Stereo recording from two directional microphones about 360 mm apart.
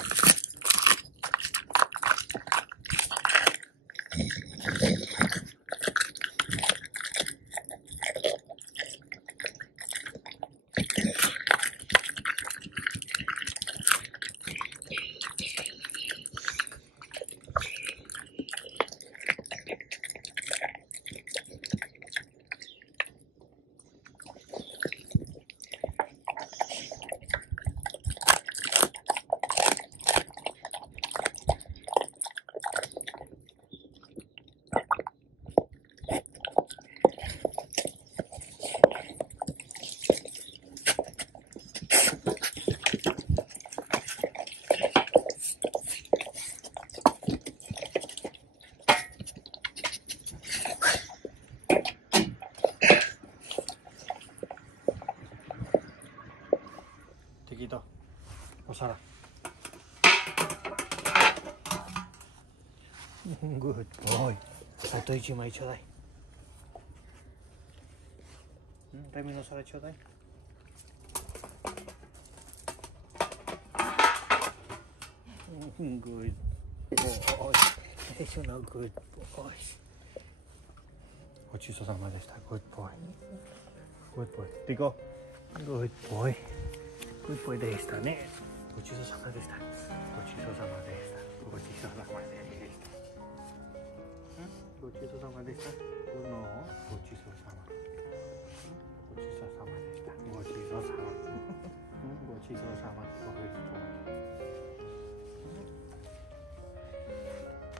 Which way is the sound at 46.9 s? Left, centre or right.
Centre.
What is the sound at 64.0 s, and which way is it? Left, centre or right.
Mechanisms, centre.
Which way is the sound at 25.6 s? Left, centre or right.
Centre.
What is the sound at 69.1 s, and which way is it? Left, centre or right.
Speech, centre.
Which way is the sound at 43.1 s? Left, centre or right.
Centre.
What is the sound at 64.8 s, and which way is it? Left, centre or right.
Speech, centre.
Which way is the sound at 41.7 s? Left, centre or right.
Centre.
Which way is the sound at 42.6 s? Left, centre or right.
Centre.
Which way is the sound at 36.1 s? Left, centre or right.
Centre.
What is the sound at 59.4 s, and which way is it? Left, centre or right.
Music, centre.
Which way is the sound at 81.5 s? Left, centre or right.
Centre.